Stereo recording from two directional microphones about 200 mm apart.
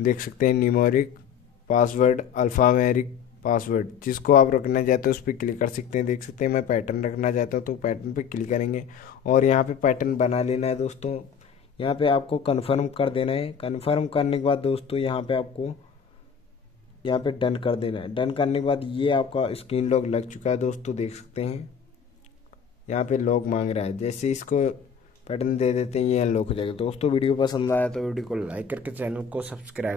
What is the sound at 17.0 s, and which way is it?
Speech, 25° left (ahead or behind).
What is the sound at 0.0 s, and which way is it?
Speech, 40° left (ahead or behind).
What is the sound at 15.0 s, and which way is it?
Speech, 25° left (ahead or behind).